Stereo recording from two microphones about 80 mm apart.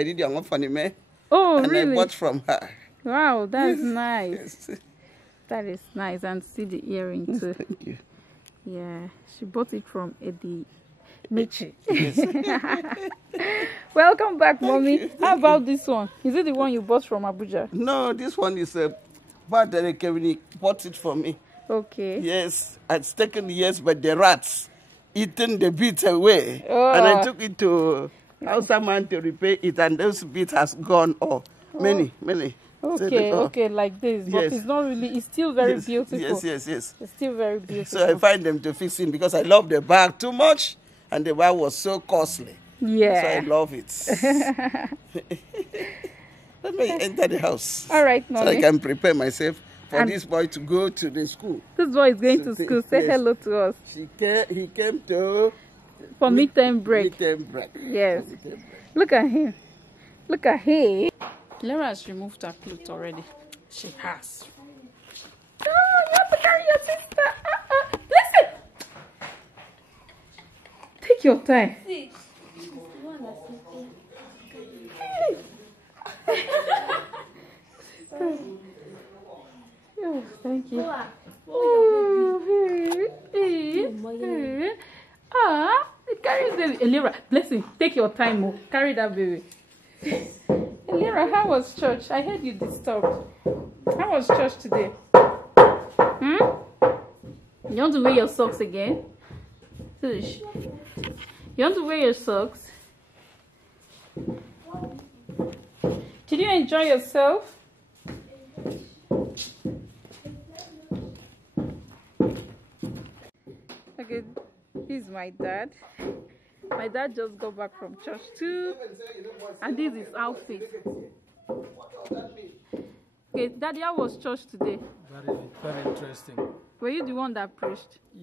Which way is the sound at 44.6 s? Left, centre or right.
Centre.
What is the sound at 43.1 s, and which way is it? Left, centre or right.
Speech, centre.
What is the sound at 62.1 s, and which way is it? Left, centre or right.
Speech, centre.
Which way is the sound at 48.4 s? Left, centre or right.
Centre.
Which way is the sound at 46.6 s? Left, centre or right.
Centre.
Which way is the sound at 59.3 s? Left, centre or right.
Centre.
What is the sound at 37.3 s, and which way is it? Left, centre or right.
A man's voice, centre.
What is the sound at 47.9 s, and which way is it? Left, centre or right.
Speech, right.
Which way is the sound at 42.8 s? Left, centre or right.
Right.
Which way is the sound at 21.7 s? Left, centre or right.
Right.